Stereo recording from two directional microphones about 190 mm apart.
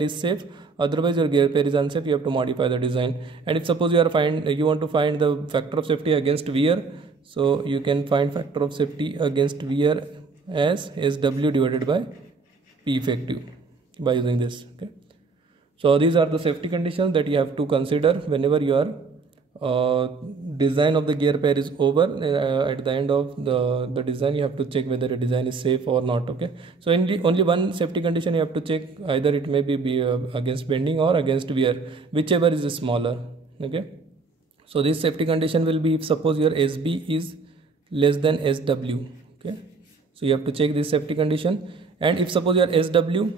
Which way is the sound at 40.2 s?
30° right (ahead or behind).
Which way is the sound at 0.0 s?
25° right (ahead or behind).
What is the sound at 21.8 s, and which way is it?
Speech, 25° right (ahead or behind).